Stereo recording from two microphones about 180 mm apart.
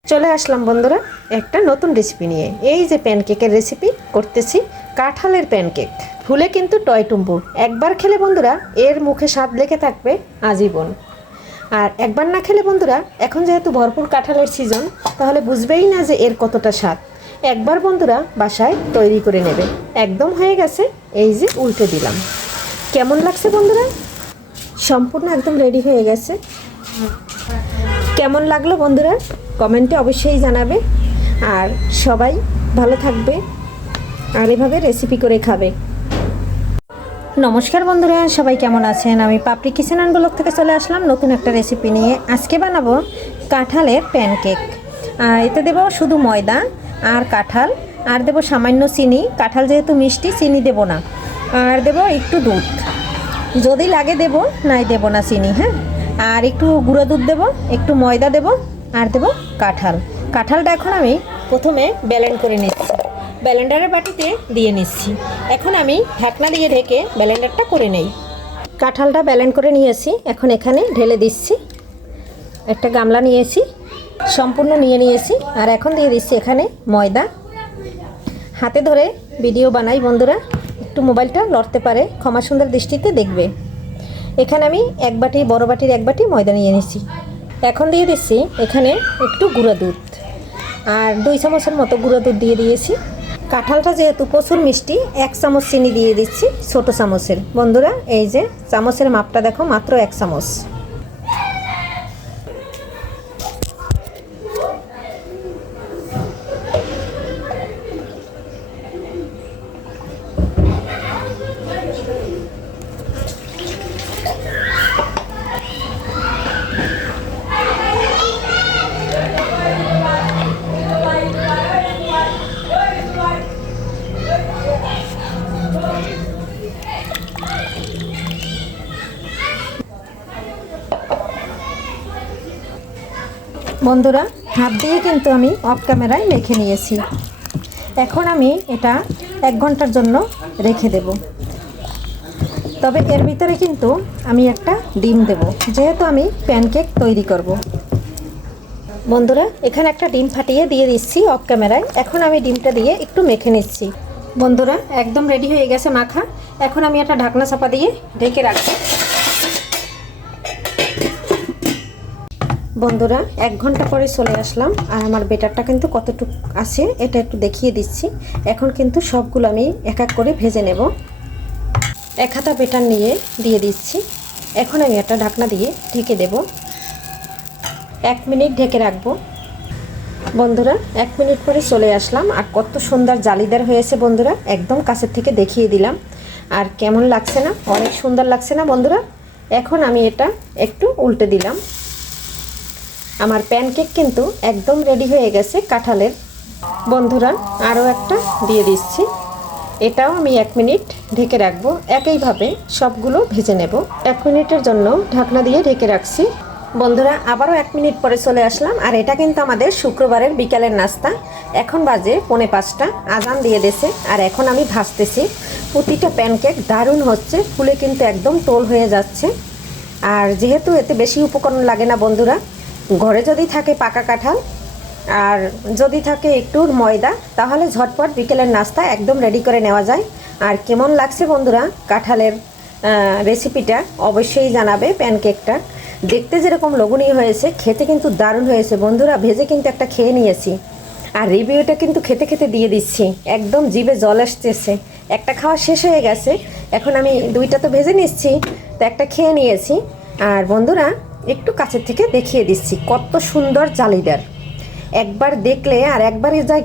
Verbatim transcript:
চলে আসলাম বন্ধুরা একটা নতুন রেসিপি নিয়ে। এই যে প্যানকেকের রেসিপি করতেছি, কাঁঠালের প্যানকেক। ফুলে কিন্তু টয়টুম্বুর, একবার খেলে বন্ধুরা এর মুখে স্বাদ লেগে থাকবে আজীবন। আর একবার না খেলে বন্ধুরা, এখন যেহেতু ভরপুর কাঁঠালের সিজন, তাহলে বুঝবেই না যে এর কতটা স্বাদ। একবার বন্ধুরা বাসায় তৈরি করে নেবে। একদম হয়ে গেছে, এই যে উল্টে দিলাম। কেমন লাগছে বন্ধুরা? সম্পূর্ণ একদম রেডি হয়ে গেছে। কেমন লাগলো বন্ধুরা কমেন্টে অবশ্যই জানাবে। আর সবাই ভালো থাকবে আর এভাবে রেসিপি করে খাবে। নমস্কার বন্ধুরা, সবাই কেমন আছেন? আমি পাপড়ি কিচেন অ্যান্ড ব্লগ থেকে চলে আসলাম নতুন একটা রেসিপি নিয়ে। আজকে বানাবো কাঁঠালের প্যানকেক। এতে দেব শুধু ময়দা আর কাঁঠাল, আর দেব সামান্য চিনি। কাঁঠাল যেহেতু মিষ্টি, চিনি দেব না। আর দেব একটু দুধ, যদি লাগে দেব, নাই দেব না চিনি। হ্যাঁ, আর একটু গুঁড়ো দুধ দেব, একটু ময়দা দেব, আর দেব কাঁঠাল। কাঁঠালটা এখন আমি প্রথমে ব্লেন্ড করে নিচ্ছি, ব্লেন্ডারের বাটিতে দিয়ে নিচ্ছি। এখন আমি ঢাকনা দিয়ে ঢেকে ব্লেন্ডারটা করে নেই। কাঁঠালটা ব্লেন্ড করে নিয়েছি, এখন এখানে ঢেলে দিচ্ছি। একটা গামলা নিয়েছি, সম্পূর্ণ নিয়ে নিয়েছি। আর এখন দিয়ে দিচ্ছি এখানে ময়দা। হাতে ধরে ভিডিও বানাই বন্ধুরা, একটু মোবাইলটা লড়তে পারে, ক্ষমা সুন্দর দৃষ্টিতে দেখবে। এখানে আমি এক বাটি, বড় বাটির এক বাটি ময়দা নিয়ে নিচ্ছি। এখন দিয়ে দিচ্ছি এখানে একটু গুঁড়ো দুধ, আর দুই চামচের মতো গুঁড়ো দুধ দিয়ে দিয়েছি। কাঁঠালটা যেহেতু প্রচুর মিষ্টি, এক চামচ চিনি দিয়ে দিচ্ছি, ছোট চামচের। বন্ধুরা এই যে চামচের মাপটা দেখো, মাত্র এক চামচ। বন্ধুরা হাত দিয়ে কিন্তু আমি অফ ক্যামেরায় মেখে নিয়েছি। এখন আমি এটা এক ঘন্টার জন্য রেখে দেব। তবে এর ভিতরে কিন্তু আমি একটা ডিম দেব, যেহেতু আমি প্যানকেক তৈরি করব। বন্ধুরা এখানে একটা ডিম ফাটিয়ে দিয়ে দিচ্ছি অফ ক্যামেরায়। এখন আমি ডিমটা দিয়ে একটু মেখে নিচ্ছি। বন্ধুরা একদম রেডি হয়ে গেছে মাখা। এখন আমি একটা ঢাকনা চাপা দিয়ে ঢেকে রাখবো। বন্ধুরা এক ঘন্টা পরে চলে আসলাম, আর আমার বেটারটা কিন্তু কতটুকু আছে এটা একটু দেখিয়ে দিচ্ছি। এখন কিন্তু সবগুলো আমি এক এক করে ভেজে নেব। এক হাতা বেটার নিয়ে দিয়ে দিচ্ছি। এখন আমি একটা ঢাকনা দিয়ে ঢেকে দেব। এক মিনিট ঢেকে রাখবো। বন্ধুরা এক মিনিট পরে চলে আসলাম, আর কত সুন্দর জালিদার হয়েছে বন্ধুরা, একদম কাছের থেকে দেখিয়ে দিলাম। আর কেমন লাগছে না? অনেক সুন্দর লাগছে না বন্ধুরা? এখন আমি এটা একটু উল্টে দিলাম। আমার প্যানকেক কিন্তু একদম রেডি হয়ে গেছে কাঁঠালের। বন্ধুরা আরও একটা দিয়ে দিচ্ছি, এটাও আমি এক মিনিট ঢেকে রাখবো। একইভাবে সবগুলো ভেজে নেব। এক মিনিটের জন্য ঢাকনা দিয়ে ঢেকে রাখছি। বন্ধুরা আবারও এক মিনিট পরে চলে আসলাম, আর এটা কিন্তু আমাদের শুক্রবারের বিকালের নাস্তা। এখন বাজে পৌনে পাঁচটা, আজান দিয়ে দিয়েছে। আর এখন আমি ভাজতেছি। প্রতিটা প্যানকেক দারুণ হচ্ছে, ফুলে কিন্তু একদম টোল হয়ে যাচ্ছে। আর যেহেতু এতে বেশি উপকরণ লাগে না বন্ধুরা, ঘরে যদি থাকে পাকা কাঁঠাল আর যদি থাকে একটু ময়দা, তাহলে ঝটপট বিকেলের নাস্তা একদম রেডি করে নেওয়া যায়। আর কেমন লাগছে বন্ধুরা কাঁঠালের রেসিপিটা অবশ্যই জানাবে। প্যানকেকটা দেখতে যেরকম লোভনীয় হয়েছে, খেতে কিন্তু দারুণ হয়েছে বন্ধুরা। ভেজে কিন্তু একটা খেয়ে নিয়েছি, আর রিভিউটা কিন্তু খেতে খেতে দিয়ে দিচ্ছি। একদম জিভে জল আসতেছে। একটা খাওয়া শেষ হয়ে গেছে, এখন আমি দুইটা তো ভেজে নিচ্ছি, তো একটা খেয়ে নিয়েছি। আর বন্ধুরা একটু কাছের থেকে দেখিয়ে দিচ্ছি, কত সুন্দর জালিদার। একবার দেখলে আর একবারই যায়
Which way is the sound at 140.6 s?
20° right (ahead or behind).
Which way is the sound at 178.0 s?
20° right (ahead or behind).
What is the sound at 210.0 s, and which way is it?
Frying, 15° right (ahead or behind).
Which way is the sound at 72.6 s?
25° right (ahead or behind).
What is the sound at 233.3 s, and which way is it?
A woman's voice, 15° right (ahead or behind).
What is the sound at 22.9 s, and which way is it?
A woman's voice, 20° right (ahead or behind).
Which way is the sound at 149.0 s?
20° left (ahead or behind).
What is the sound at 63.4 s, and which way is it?
A woman's voice, 30° right (ahead or behind).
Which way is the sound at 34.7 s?
20° right (ahead or behind).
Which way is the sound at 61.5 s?
35° right (ahead or behind).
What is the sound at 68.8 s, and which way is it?
A woman's voice, 20° right (ahead or behind).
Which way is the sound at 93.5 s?
20° right (ahead or behind).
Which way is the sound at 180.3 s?
20° right (ahead or behind).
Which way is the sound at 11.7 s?
20° right (ahead or behind).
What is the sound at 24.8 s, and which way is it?
A woman's voice, 15° right (ahead or behind).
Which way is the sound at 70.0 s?
20° right (ahead or behind).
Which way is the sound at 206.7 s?
15° right (ahead or behind).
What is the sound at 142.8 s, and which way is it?
Speech, 15° right (ahead or behind).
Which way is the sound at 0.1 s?
20° right (ahead or behind).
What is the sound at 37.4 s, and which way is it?
A woman's voice, 10° right (ahead or behind).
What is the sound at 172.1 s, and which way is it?
A woman's voice, 20° right (ahead or behind).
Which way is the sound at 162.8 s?
15° right (ahead or behind).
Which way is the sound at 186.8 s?
15° right (ahead or behind).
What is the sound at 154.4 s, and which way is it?
A woman's voice, 20° right (ahead or behind).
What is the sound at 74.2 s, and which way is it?
A woman's voice, 25° left (ahead or behind).